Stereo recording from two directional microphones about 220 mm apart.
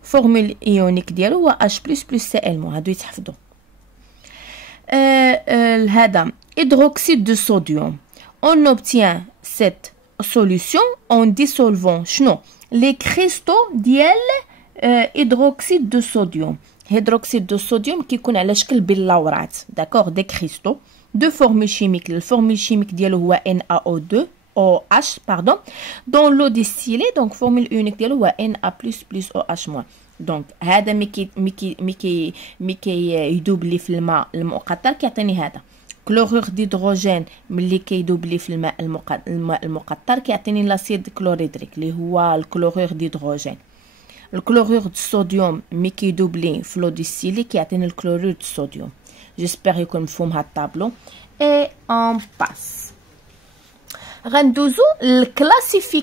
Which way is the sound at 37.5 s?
35° right (ahead or behind).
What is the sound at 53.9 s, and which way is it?
Speech, 15° right (ahead or behind).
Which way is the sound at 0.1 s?
45° right (ahead or behind).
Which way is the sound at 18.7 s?
25° right (ahead or behind).